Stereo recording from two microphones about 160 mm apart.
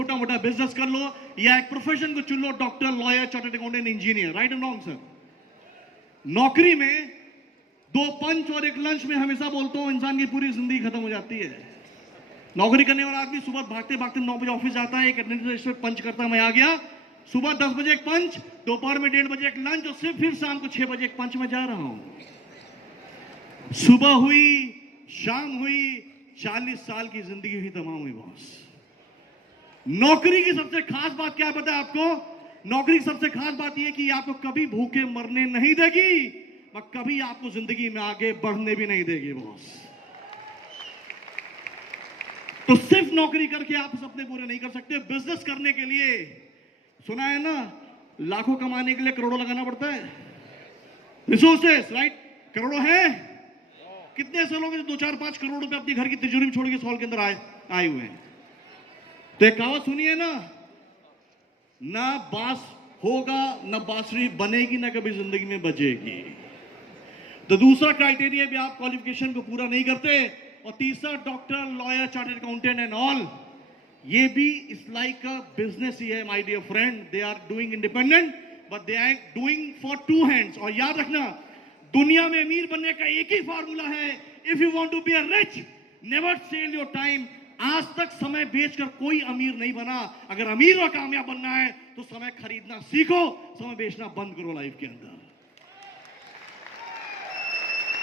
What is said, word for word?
मोटा मोटा बिजनेस कर लो या एक प्रोफेशन को चुन लो, doctor, lawyer, chartered accountant, engineer, right and wrong sir. नौकरी में दो पंच और एक लंच में हमेशा बोलता हूं इंसान की पूरी जिंदगी खत्म हो जाती है। नौकरी करने वाला आदमी सुबह भागते भागते नौ बजे ऑफिस जाता है, एक अटेंडेंस में पंच करता है, मैं आ गया, सुबह दस बजे एक पंच, दोपहर में डेढ़ बजे एक लंच और सिर्फ फिर शाम को छह बजे एक पंच में जा रहा हूं। सुबह हुई, शाम हुई, चालीस साल की जिंदगी हुई तमाम हुई बॉस। नौकरी की सबसे खास बात क्या पता है आपको? नौकरी की सबसे खास बात यह कि आपको कभी भूखे मरने नहीं देगी, मगर कभी आपको जिंदगी में आगे बढ़ने भी नहीं देगी बॉस। तो सिर्फ नौकरी करके आप सपने पूरे नहीं कर सकते। बिजनेस करने के लिए सुना है ना, लाखों कमाने के लिए करोड़ों लगाना पड़ता है। Resources, right? करोड़ों है। कितने ऐसे लोग हैं जो दो चार पांच करोड़ रुपए अपनी घर की तिजोरी में छोड़ के सॉल के अंदर आए आए हुए हैं? तो एक कहावत सुनिए ना, ना बांस होगा ना बांसुरी बनेगी ना कभी जिंदगी में बजेगी। तो दूसरा क्राइटेरिया भी आप क्वालिफिकेशन को पूरा नहीं करते, और तीसरा doctor, lawyer, chartered accountant and all, ये भी इट्स लाइक अ बिजनेस ही है my dear friend. They are doing independent but they are doing for to hands. और याद रखना, दुनिया में अमीर बनने का एक ही फार्मूला है, if you want to be a rich never sell your time. आज तक समय बेचकर कोई अमीर नहीं बना। अगर अमीर और कामयाब बनना है तो समय खरीदना सीखो, समय बेचना बंद करो लाइफ के अंदर।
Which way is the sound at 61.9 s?
25° left (ahead or behind).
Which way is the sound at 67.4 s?
35° left (ahead or behind).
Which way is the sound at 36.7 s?
30° left (ahead or behind).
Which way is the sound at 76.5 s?
30° left (ahead or behind).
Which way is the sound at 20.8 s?
35° left (ahead or behind).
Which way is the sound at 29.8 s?
25° left (ahead or behind).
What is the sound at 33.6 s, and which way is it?
A man's voice, 30° left (ahead or behind).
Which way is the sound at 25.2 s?
30° left (ahead or behind).